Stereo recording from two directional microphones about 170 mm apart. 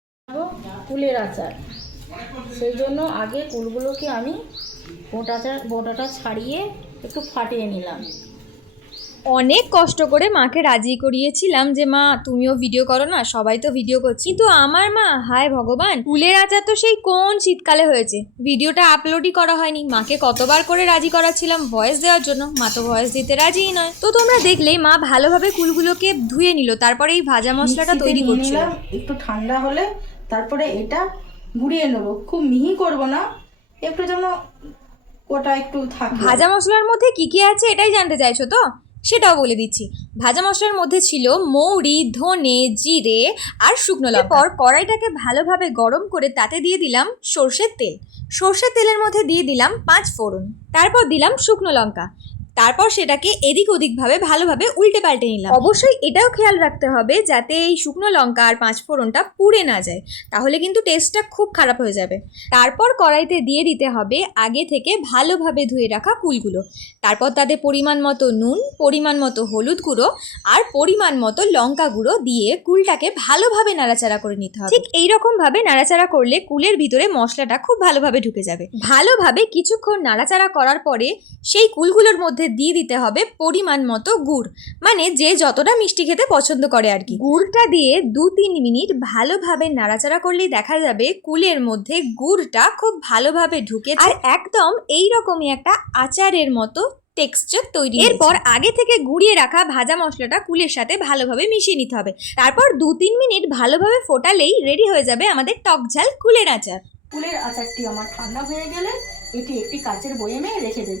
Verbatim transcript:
কুলের আচার, সেই জন্য আগে কুলগুলোকে আমি বোটাটা বোটাটা ছাড়িয়ে একটু ফাটিয়ে নিলাম। অনেক কষ্ট করে মাকে রাজি করিয়েছিলাম যে মা তুমিও ভিডিও করো না, সবাই তো ভিডিও করছি, কিন্তু আমার মা হায় ভগবান, কুলের আচার তো সেই কোন শীতকালে হয়েছে, ভিডিওটা আপলোডই করা হয়নি। মাকে কতবার করে রাজি করাচ্ছিলাম ভয়েস দেওয়ার জন্য, মা তো ভয়েস দিতে রাজিই নয়। তো তোমরা দেখলেই মা ভালোভাবে কুলগুলোকে ধুয়ে নিল, তারপরে এই ভাজা মশলাটা তৈরি করছিল। একটু ঠান্ডা হলে তারপরে এটা গুঁড়িয়ে নেবো, খুব মিহি করব না, একটু যেন ওটা একটু থাকে। ভাজা মশলার মধ্যে কি কি আছে এটাই জানতে চাইছো তো? সেটাও বলে দিচ্ছি। ভাজা মশলার মধ্যে ছিল মৌরি, ধনে, জিরে আর শুকনো লঙ্কা। পর কড়াইটাকে ভালোভাবে গরম করে তাতে দিয়ে দিলাম সর্ষের তেল। সর্ষের তেলের মধ্যে দিয়ে দিলাম পাঁচ ফোড়ন, তারপর দিলাম শুকনো লঙ্কা, তারপর সেটাকে এদিক ওদিকভাবে ভালোভাবে উল্টে পাল্টে নিলাম। অবশ্যই এটাও খেয়াল রাখতে হবে যাতে এই শুকনো লঙ্কা আর পাঁচ ফোড়নটা পুড়ে না যায়, তাহলে কিন্তু টেস্টটা খুব খারাপ হয়ে যাবে। তারপর কড়াইতে দিয়ে দিতে হবে আগে থেকে ভালোভাবে ধুয়ে রাখা কুলগুলো, তারপর তাতে পরিমাণ মতো নুন, পরিমাণ মতো হলুদ গুঁড়ো আর পরিমাণ মতো লঙ্কা গুঁড়ো দিয়ে কুলটাকে ভালোভাবে নাড়াচাড়া করে নিতে হবে। ঠিক এইরকমভাবে নাড়াচাড়া করলে কুলের ভিতরে মশলাটা খুব ভালোভাবে ঢুকে যাবে। ভালোভাবে কিছুক্ষণ নাড়াচাড়া করার পরে সেই কুলগুলোর মধ্যে দিয়ে দিতে হবে পরিমাণ মতো গুড়, মানে যে যতটা মিষ্টি খেতে পছন্দ করে আর কি। গুড়টা দিয়ে দু তিন মিনিট ভালোভাবে নাড়াচাড়া করলেই দেখা যাবে কুলের মধ্যে গুড়টা খুব ভালোভাবে ঢুকে আর একদম এইরকমই একটা আচারের মতো টেক্সচার তৈরি। এরপর আগে থেকে গুঁড়িয়ে রাখা ভাজা মশলাটা কুলের সাথে ভালোভাবে মিশিয়ে নিতে হবে। তারপর দু তিন মিনিট ভালোভাবে ফোটালেই রেডি হয়ে যাবে আমাদের টক ঝাল কুলের আচার। কুলের আচারটি আমার ঠান্ডা হয়ে গেলে এটি একটি কাচের বয়ামে রেখে দেব।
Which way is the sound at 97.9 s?
50° left (ahead or behind).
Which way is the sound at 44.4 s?
25° left (ahead or behind).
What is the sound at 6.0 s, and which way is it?
A woman's voice, 50° left (ahead or behind).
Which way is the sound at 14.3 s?
45° left (ahead or behind).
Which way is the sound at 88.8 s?
35° left (ahead or behind).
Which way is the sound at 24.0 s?
50° left (ahead or behind).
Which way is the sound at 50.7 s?
40° left (ahead or behind).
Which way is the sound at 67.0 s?
35° left (ahead or behind).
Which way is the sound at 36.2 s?
40° left (ahead or behind).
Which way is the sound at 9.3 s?
45° left (ahead or behind).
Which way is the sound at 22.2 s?
30° left (ahead or behind).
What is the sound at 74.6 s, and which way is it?
A woman's voice, 45° left (ahead or behind).